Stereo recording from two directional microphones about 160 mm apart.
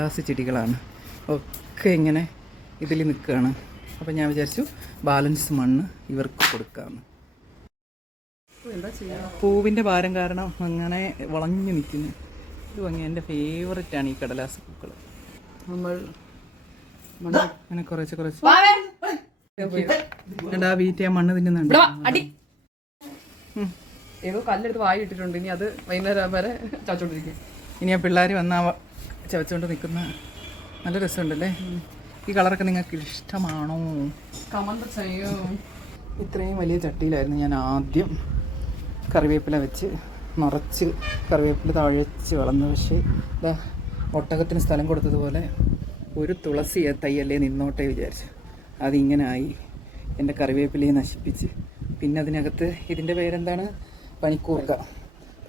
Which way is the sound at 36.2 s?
25° right (ahead or behind).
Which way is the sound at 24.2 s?
5° right (ahead or behind).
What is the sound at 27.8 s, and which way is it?
Speech, 5° left (ahead or behind).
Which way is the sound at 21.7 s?
35° right (ahead or behind).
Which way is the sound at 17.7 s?
15° left (ahead or behind).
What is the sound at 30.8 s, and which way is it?
Speech, 5° left (ahead or behind).